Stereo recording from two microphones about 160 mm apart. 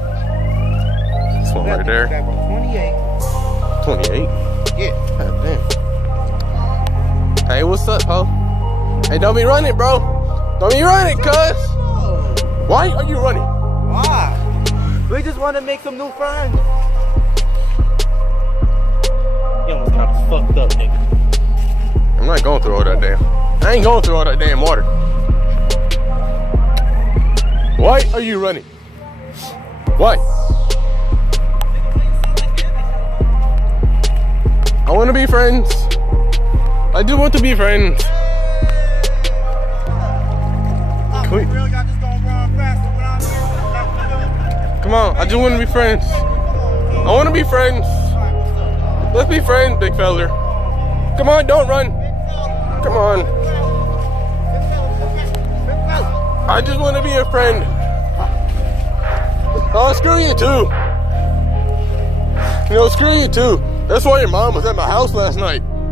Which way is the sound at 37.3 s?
5° right (ahead or behind).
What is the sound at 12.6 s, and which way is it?
Speech, 25° right (ahead or behind).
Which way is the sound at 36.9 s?
25° right (ahead or behind).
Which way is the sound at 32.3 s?
Centre (ahead or behind).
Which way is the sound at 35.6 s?
Centre (ahead or behind).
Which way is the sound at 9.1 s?
20° right (ahead or behind).